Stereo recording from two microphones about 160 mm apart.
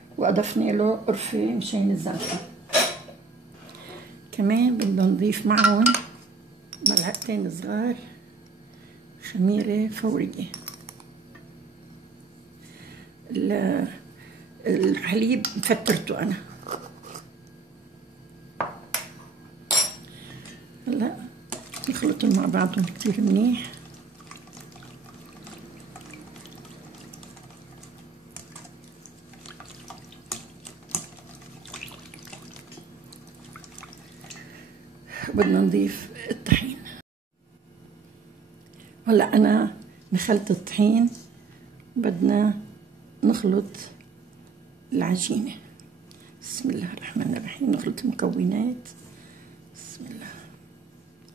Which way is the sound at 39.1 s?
70° right (ahead or behind).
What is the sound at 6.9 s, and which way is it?
Speech, 80° right.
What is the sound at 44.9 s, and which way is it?
Speech, 60° right (ahead or behind).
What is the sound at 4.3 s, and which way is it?
Speech, 80° right.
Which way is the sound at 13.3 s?
85° right.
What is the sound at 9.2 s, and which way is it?
Speech, 85° right.